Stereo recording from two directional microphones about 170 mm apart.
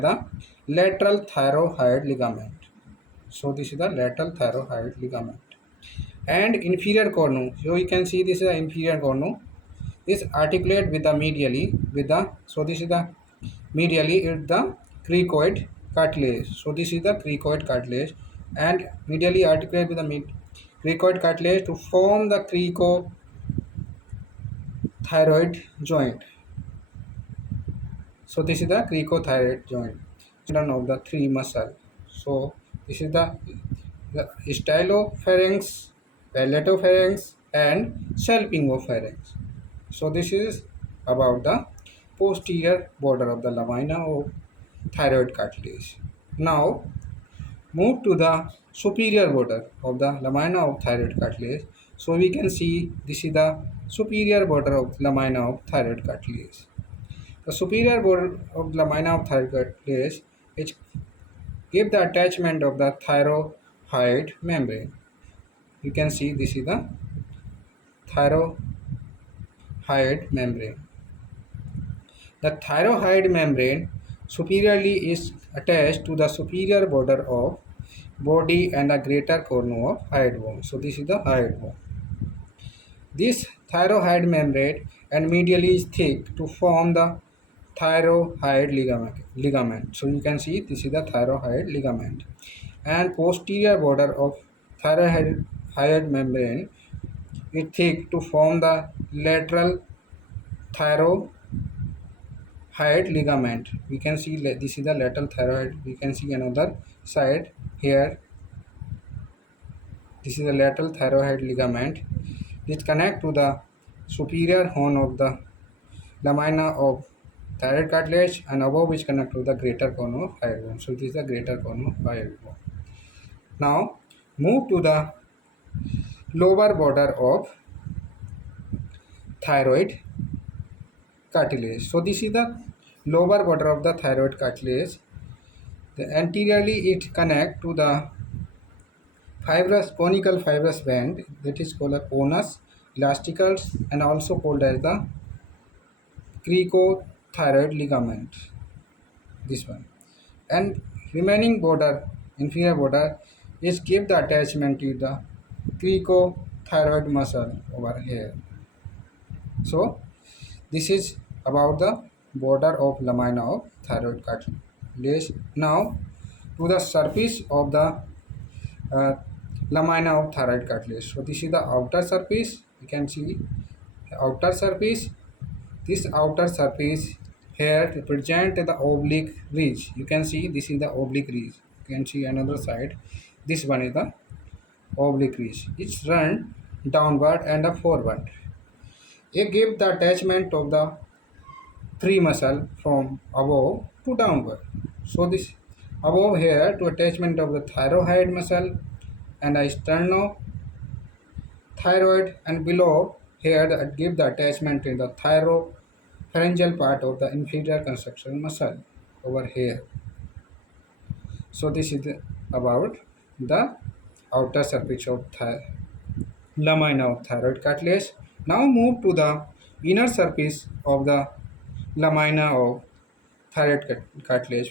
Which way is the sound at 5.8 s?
45° left (ahead or behind).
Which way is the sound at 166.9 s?
50° left (ahead or behind).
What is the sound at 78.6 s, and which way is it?
Speech, 45° left (ahead or behind).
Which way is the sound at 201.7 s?
55° left (ahead or behind).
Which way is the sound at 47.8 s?
45° left (ahead or behind).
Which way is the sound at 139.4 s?
50° left (ahead or behind).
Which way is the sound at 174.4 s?
50° left (ahead or behind).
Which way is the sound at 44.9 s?
45° left (ahead or behind).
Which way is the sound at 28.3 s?
45° left (ahead or behind).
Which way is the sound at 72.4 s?
45° left (ahead or behind).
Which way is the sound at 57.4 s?
40° left (ahead or behind).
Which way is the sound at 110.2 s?
45° left (ahead or behind).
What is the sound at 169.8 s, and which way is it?
Speech, 50° left (ahead or behind).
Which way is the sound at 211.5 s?
55° left (ahead or behind).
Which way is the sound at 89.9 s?
45° left (ahead or behind).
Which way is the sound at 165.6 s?
55° left (ahead or behind).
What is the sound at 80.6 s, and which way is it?
Speech, 45° left (ahead or behind).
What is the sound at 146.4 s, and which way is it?
Speech, 50° left (ahead or behind).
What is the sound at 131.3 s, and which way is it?
Speech, 55° left (ahead or behind).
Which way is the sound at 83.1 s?
45° left (ahead or behind).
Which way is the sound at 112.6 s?
50° left (ahead or behind).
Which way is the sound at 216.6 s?
55° left (ahead or behind).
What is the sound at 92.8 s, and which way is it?
Speech, 45° left (ahead or behind).